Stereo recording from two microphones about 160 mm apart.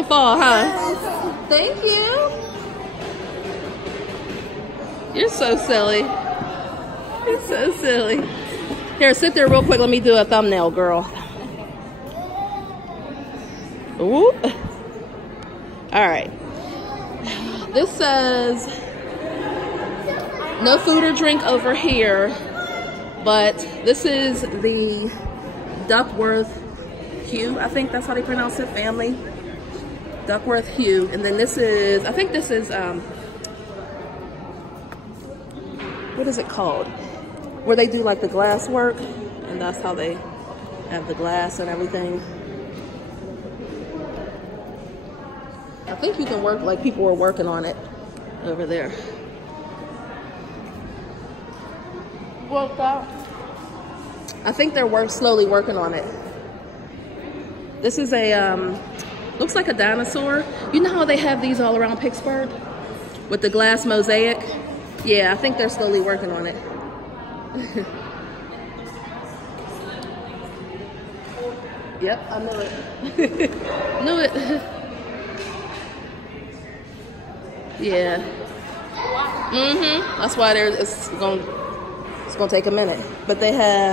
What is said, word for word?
Fall, huh? Thank you. You're so silly. You're so silly. Here, sit there real quick. Let me do a thumbnail, girl. Ooh. All right. This says no food or drink over here, but this is the Duckworth Hue. I think that's how they pronounce it, family. Duckworth Hue. And then this is, I think this is, um, what is it called? Where they do like the glass work, and that's how they have the glass and everything. I think you can work like people were working on it over there. What's that? I think they're work slowly working on it. This is a, um, looks like a dinosaur. You know how they have these all around Pittsburgh with the glass mosaic? Yeah, I think they're slowly working on it. Yep, I knew it. Knew it. Yeah. Mm-hmm. That's why they're, it's gonna, it's gonna take a minute. But they have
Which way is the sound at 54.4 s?
20° left (ahead or behind).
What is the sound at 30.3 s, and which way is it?
Speech, 20° left (ahead or behind).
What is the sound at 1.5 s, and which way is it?
A woman's voice, 20° left (ahead or behind).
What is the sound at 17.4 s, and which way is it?
A woman's voice, centre (ahead or behind).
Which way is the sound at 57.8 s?
15° left (ahead or behind).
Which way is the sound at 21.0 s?
10° left (ahead or behind).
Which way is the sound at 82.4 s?
20° left (ahead or behind).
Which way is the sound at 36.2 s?
15° left (ahead or behind).